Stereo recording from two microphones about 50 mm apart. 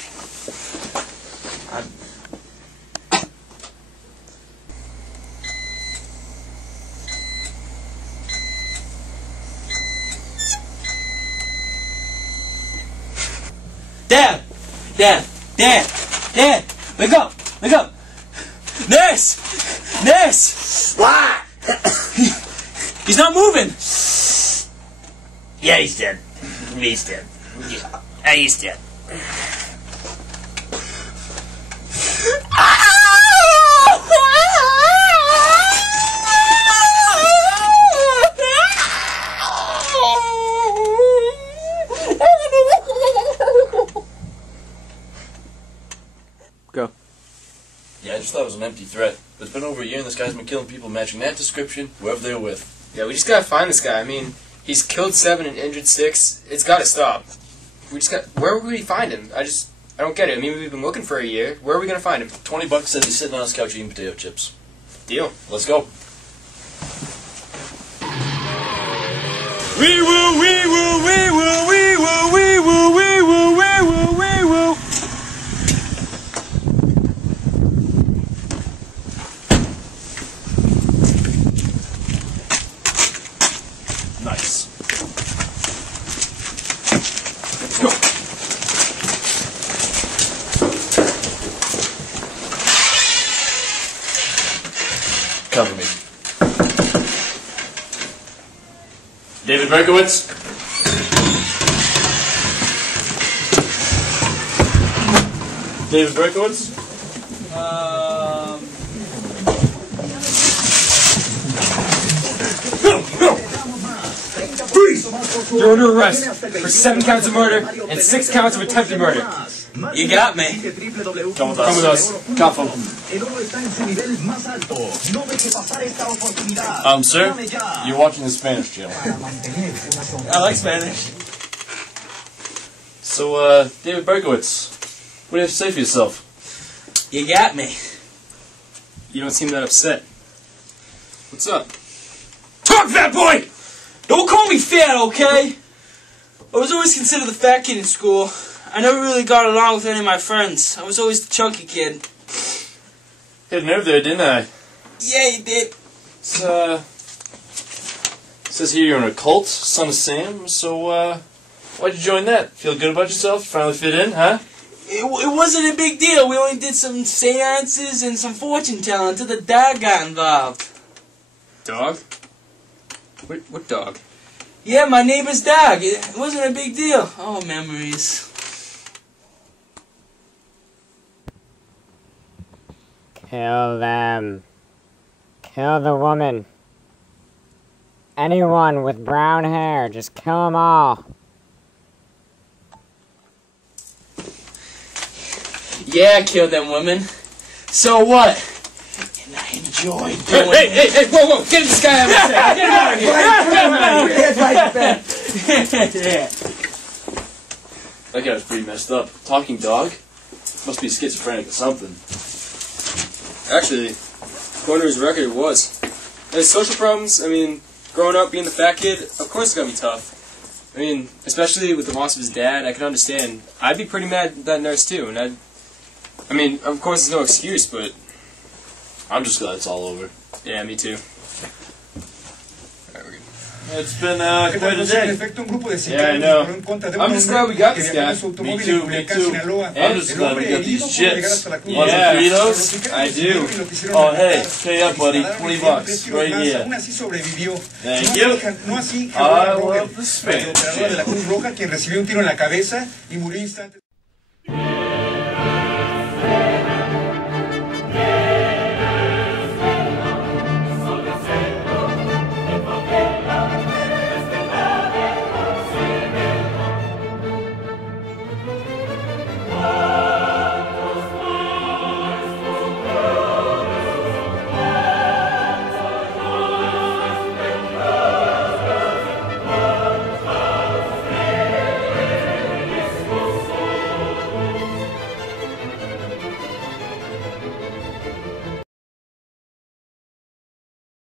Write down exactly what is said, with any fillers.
Dad! Dad! Dad! Dad! Wake up! Wake up! Nurse! Nurse! What? He, he's not moving! Yeah, he's dead. He's dead. Yeah, he's dead. Go. Yeah, I just thought it was an empty threat. But it's been over a year and this guy's been killing people matching that description, whoever they were with. Yeah, we just gotta find this guy. I mean, he's killed seven and injured six. It's gotta stop. We just got. Where would we find him? I just. I don't get it. I mean, we've been looking for a year. Where are we gonna find him? Twenty bucks says he's sitting on his couch eating potato chips. Deal. Let's go. Wee woo, wee woo, wee woo, wee woo, wee woo, wee woo, wee woo, wee woo. Nice. Let's go. Cover me. David Berkowitz. David Berkowitz. Um. No, no. Freeze! You're under arrest for seven counts of murder and six counts of attempted murder. You got me. Come with us. Come with us. Cuff him. Um, sir, you're watching the Spanish channel. I like Spanish. So, uh, David Berkowitz, what do you have to say for yourself? You got me. You don't seem that upset. What's up? Talk, fat boy! Don't call me fat, okay? I was always considered the fat kid in school. I never really got along with any of my friends. I was always the chunky kid. Hit a nerve there, didn't I? Yeah, you did. It's, uh... It says here you're in a cult, son of Sam, so, uh... why'd you join that? Feel good about yourself? Finally fit in, huh? It, it wasn't a big deal. We only did some seances and some fortune telling until the dog got involved. Dog? What, what dog? Yeah, my neighbor's dog. It wasn't a big deal. Oh, memories. Kill them. Kill the woman. Anyone with brown hair, just kill them all. Yeah, kill them women. So what? And I enjoy doing it. Hey, hey, hey, whoa, whoa, get this guy out of here. Get him out of here. Get him out of here. Yeah. That guy was pretty messed up. Talking dog? Must be schizophrenic or something. Actually, according to his record, it was. And his social problems, I mean, growing up being the fat kid, of course it's gonna be tough. I mean, especially with the loss of his dad, I can understand. I'd be pretty mad at that nurse too, and I'd... I mean, of course there's no excuse, but... I'm just glad it's all over. Yeah, me too. It's been uh, quite a day. Yeah, I know. I'm just glad we got this guy. Me too, me too. I'm just glad we got these chips. Yeah, burritos? I do. Oh, hey, pay up, buddy. twenty bucks. Right here. Thank you. I love the Spanish.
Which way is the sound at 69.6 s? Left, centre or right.
Centre.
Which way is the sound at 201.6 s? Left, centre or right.
Centre.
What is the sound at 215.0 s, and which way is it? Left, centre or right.
Speech, centre.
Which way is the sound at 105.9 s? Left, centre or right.
Centre.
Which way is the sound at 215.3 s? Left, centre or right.
Centre.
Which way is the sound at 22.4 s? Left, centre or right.
Centre.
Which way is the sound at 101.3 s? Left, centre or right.
Right.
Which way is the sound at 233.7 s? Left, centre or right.
Centre.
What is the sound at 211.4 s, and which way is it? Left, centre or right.
Drawer open or close, centre.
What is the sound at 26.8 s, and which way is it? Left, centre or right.
Speech, centre.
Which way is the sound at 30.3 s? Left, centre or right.
Centre.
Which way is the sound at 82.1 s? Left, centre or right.
Centre.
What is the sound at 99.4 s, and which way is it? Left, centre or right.
A man's voice, centre.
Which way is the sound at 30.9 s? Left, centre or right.
Centre.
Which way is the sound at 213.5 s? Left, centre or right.
Centre.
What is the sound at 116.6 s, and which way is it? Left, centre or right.
Speech, centre.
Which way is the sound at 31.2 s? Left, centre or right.
Centre.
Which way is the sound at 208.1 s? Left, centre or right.
Centre.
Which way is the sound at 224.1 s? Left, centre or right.
Centre.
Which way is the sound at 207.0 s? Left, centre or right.
Left.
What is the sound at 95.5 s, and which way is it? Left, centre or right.
Speech, right.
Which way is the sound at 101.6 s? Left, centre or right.
Centre.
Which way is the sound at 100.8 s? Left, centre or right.
Centre.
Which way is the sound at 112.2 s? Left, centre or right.
Centre.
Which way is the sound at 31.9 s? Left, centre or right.
Centre.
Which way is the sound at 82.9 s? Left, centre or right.
Centre.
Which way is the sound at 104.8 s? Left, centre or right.
Right.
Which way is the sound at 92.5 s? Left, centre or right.
Centre.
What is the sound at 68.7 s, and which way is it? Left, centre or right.
Skidding, left.